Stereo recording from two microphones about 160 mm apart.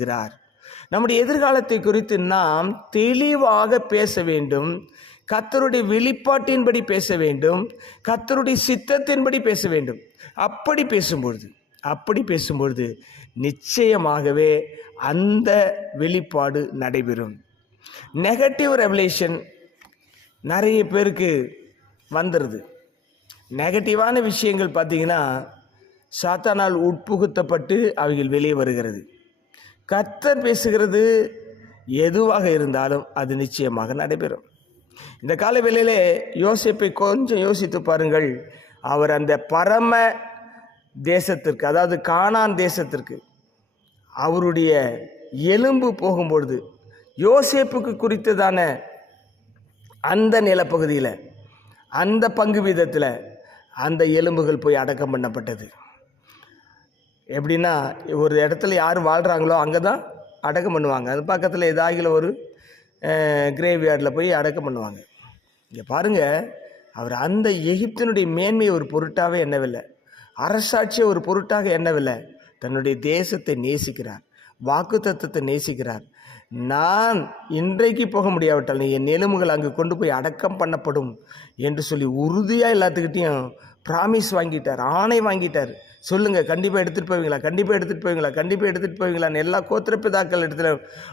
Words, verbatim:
இருக்கிறார். நம்முடைய எதிர்காலத்தை குறித்து நாம் தெளிவாக பேச வேண்டும். கர்த்தருடைய வெளிப்பாட்டின்படி பேச வேண்டும். கர்த்தருடைய சித்தத்தின்படி பேச வேண்டும். அப்படி பேசும்பொழுது அப்படி பேசும்பொழுது நிச்சயமாகவே அந்த வெளிப்பாடு நடைபெறும். நெகட்டிவ் ரெவலேஷன் நிறைய பேருக்கு வந்துடுது. நெகட்டிவான விஷயங்கள் பார்த்திங்கன்னா சாத்தானால் உட்புகுத்தப்பட்டு அவைகள் வெளியே வருகிறது. கர்த்தர் பேசுகிறது எதுவாக இருந்தாலும் அது நிச்சயமாக நடைபெறும். இந்த கால வேளையிலே யோசேப்பை கொஞ்சம் யோசித்து பாருங்கள். அவர் அந்த பரம தேசத்திற்கு, அதாவது கானான் தேசத்திற்கு அவருடைய எலும்பு போகும்பொழுது யோசேப்புக்கு குறித்ததான அந்த நிலப்பகுதியில், அந்த பங்கு வீதத்தில் அந்த எலும்புகள் போய் அடக்கம் பண்ணப்பட்டது. எப்படின்னா, ஒரு இடத்துல யார் வாழ்கிறாங்களோ அங்கே தான் அடக்கம் பண்ணுவாங்க. அது பக்கத்தில் ஏதாகில ஒரு கிரேவ்யார்டில் போய் அடக்கம் பண்ணுவாங்க. இங்கே பாருங்கள், அவர் அந்த எகிப்தினுடைய மேன்மையை ஒரு பொருட்டாகவே எண்ணவில்லை, அரசாட்சியை ஒரு பொருட்டாக எண்ணவில்லை. தன்னுடைய தேசத்தை நேசிக்கிறார், வாக்குத்தத்தத்தை நேசிக்கிறார். நான் இன்றைக்கு போக முடியாவிட்டால் என் எலும்புகள் அங்கு கொண்டு போய் அடக்கம் பண்ணப்படும் என்று சொல்லி உறுதியாக எல்லாத்துக்கிட்டையும் ப்ராமிஸ் வாங்கிட்டார், ஆணை வாங்கிட்டார். சொல்லுங்கள், கண்டிப்பாக எடுத்துகிட்டு போவீங்களா, கண்டிப்பாக எடுத்துகிட்டு போவீங்களா, கண்டிப்பாக எடுத்துகிட்டு போவீங்களான்னு எல்லா கோத்திர பிதாக்கள் இடத்துல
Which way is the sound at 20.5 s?
35° left (ahead or behind).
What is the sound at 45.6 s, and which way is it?
A man's voice, 20° left (ahead or behind).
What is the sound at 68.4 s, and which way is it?
A man's voice, 30° left (ahead or behind).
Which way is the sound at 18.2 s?
40° left (ahead or behind).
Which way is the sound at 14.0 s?
30° left (ahead or behind).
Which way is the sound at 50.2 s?
20° left (ahead or behind).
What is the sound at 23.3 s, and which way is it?
A man's voice, 35° left (ahead or behind).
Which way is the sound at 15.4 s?
35° left (ahead or behind).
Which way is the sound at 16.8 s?
50° left (ahead or behind).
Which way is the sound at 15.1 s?
25° left (ahead or behind).